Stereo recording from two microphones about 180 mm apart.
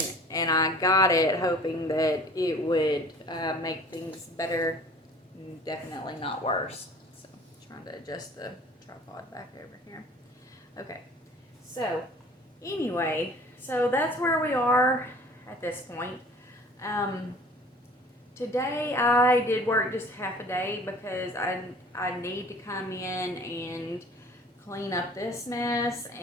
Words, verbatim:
and I got it hoping that it would uh, make things better, definitely not worse. So trying to adjust the tripod back over here. Okay, so anyway, so that's where we are at this point. Um, today I did work just half a day because I, I need to come in and clean up this mess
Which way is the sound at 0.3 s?
20° left (ahead or behind).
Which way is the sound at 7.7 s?
20° left (ahead or behind).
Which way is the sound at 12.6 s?
15° left (ahead or behind).